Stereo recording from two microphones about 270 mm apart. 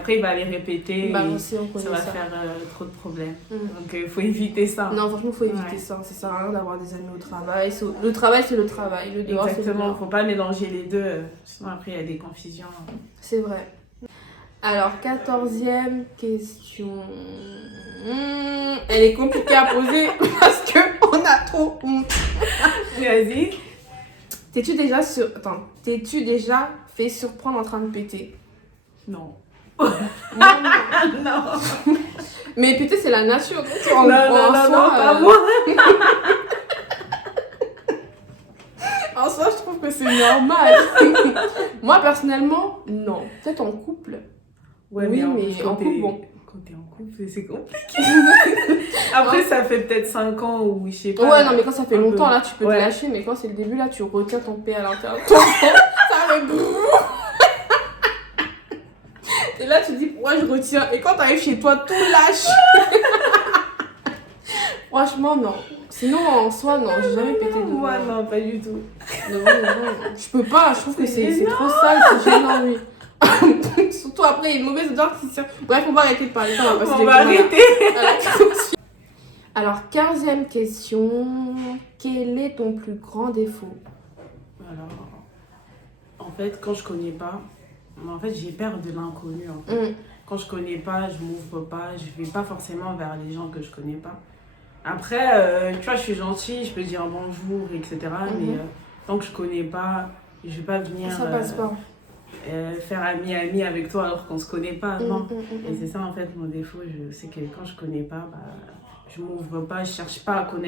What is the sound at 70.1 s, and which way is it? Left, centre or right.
A woman's voice, centre.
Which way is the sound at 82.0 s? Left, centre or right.
Centre.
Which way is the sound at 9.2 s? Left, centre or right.
Centre.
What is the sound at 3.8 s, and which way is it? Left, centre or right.
A man's voice, centre.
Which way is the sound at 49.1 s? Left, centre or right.
Centre.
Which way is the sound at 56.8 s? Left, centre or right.
Centre.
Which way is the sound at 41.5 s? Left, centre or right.
Centre.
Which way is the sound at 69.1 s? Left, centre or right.
Centre.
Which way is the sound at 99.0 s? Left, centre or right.
Centre.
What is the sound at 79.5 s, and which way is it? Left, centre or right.
A woman's voice, centre.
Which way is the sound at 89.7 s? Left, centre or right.
Centre.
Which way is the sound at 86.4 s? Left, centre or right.
Centre.